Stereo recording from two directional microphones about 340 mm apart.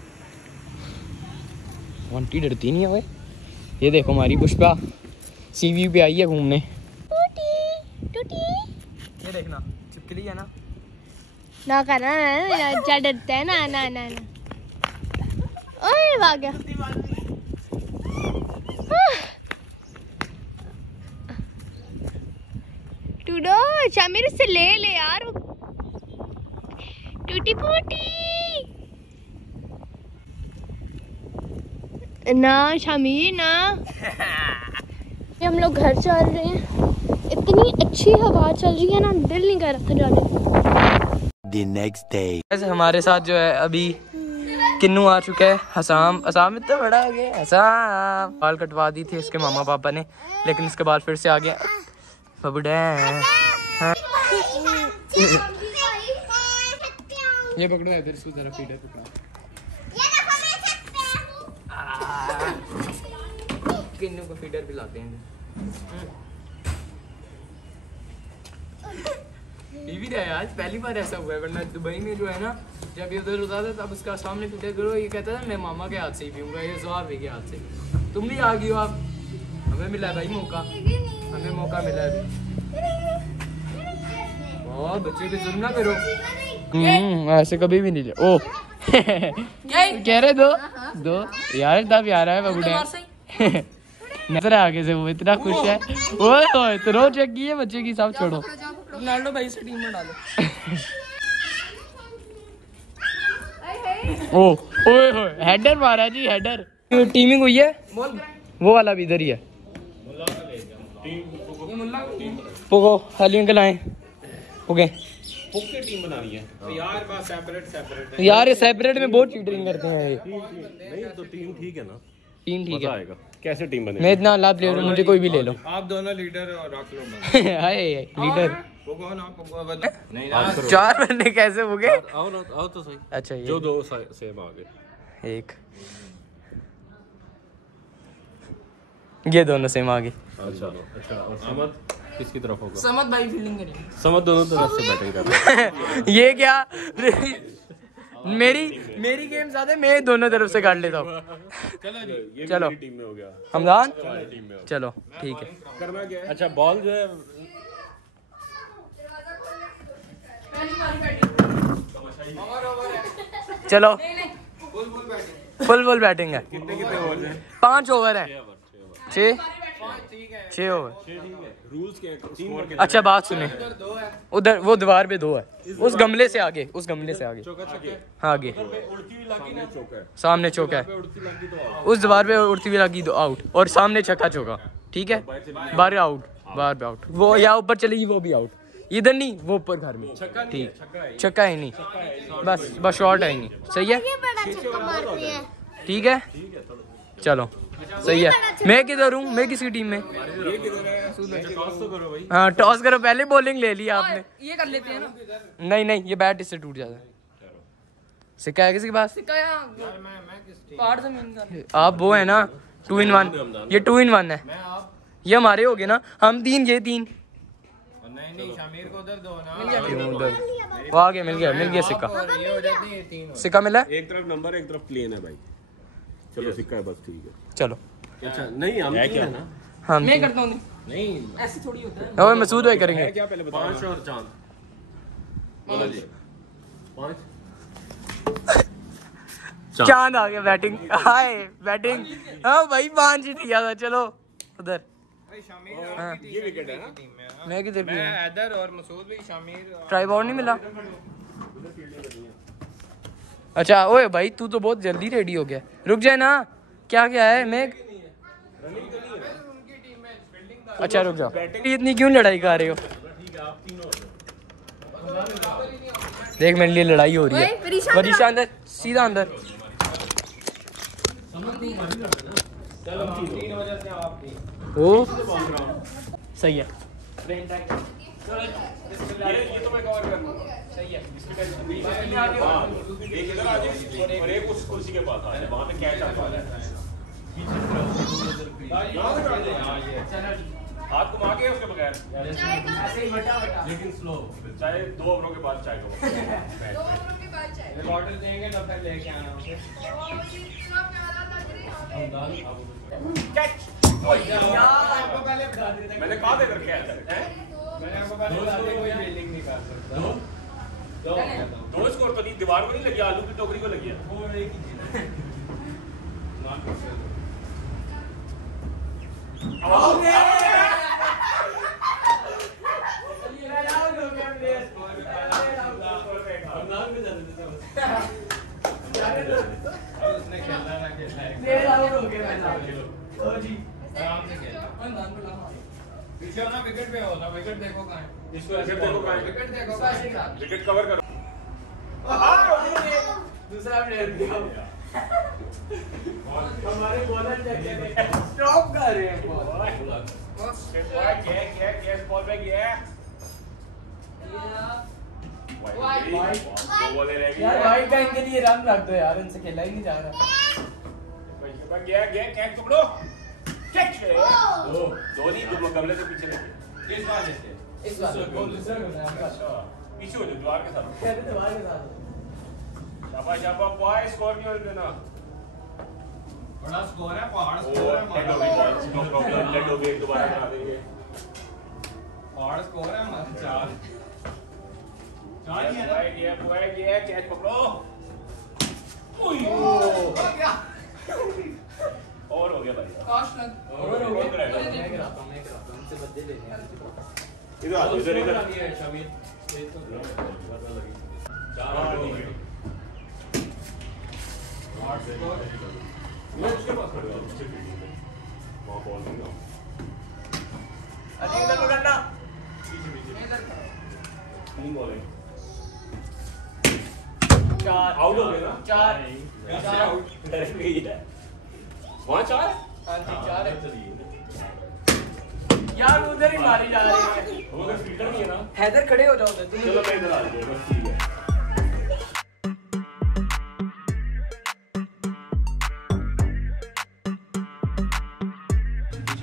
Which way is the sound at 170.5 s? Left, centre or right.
Centre.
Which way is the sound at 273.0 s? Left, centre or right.
Centre.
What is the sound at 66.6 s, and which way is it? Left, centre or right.
Vehicle, centre.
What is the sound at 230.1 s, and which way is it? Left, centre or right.
Speech, right.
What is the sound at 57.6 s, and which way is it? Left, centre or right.
Speech, left.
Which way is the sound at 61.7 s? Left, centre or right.
Centre.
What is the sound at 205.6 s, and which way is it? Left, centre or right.
Speech, centre.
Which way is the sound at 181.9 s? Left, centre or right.
Centre.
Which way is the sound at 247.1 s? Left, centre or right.
Centre.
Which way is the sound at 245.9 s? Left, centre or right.
Centre.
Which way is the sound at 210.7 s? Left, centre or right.
Right.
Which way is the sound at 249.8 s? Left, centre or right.
Centre.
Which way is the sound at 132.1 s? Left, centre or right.
Right.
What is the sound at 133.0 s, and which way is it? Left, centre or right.
A man's voice, centre.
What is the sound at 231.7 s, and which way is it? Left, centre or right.
A man's voice, centre.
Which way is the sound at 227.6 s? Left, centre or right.
Centre.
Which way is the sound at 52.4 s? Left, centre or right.
Centre.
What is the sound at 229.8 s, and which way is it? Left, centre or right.
A woman's voice, centre.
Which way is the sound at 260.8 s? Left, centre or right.
Centre.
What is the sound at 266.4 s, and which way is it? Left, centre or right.
A man's voice, centre.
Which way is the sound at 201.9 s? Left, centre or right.
Centre.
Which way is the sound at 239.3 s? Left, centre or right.
Centre.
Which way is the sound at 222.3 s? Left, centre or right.
Left.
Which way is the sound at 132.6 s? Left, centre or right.
Centre.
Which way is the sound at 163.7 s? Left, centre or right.
Centre.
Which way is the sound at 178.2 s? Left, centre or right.
Centre.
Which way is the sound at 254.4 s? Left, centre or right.
Centre.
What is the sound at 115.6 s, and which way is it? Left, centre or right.
A man's voice, centre.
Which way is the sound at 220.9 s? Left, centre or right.
Centre.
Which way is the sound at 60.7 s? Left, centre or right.
Centre.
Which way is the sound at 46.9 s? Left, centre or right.
Centre.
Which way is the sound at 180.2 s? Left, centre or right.
Centre.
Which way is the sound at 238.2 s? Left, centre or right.
Centre.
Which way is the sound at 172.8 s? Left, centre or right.
Centre.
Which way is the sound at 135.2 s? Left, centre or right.
Centre.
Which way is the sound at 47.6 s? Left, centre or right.
Centre.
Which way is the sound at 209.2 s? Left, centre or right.
Right.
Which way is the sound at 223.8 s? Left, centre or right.
Left.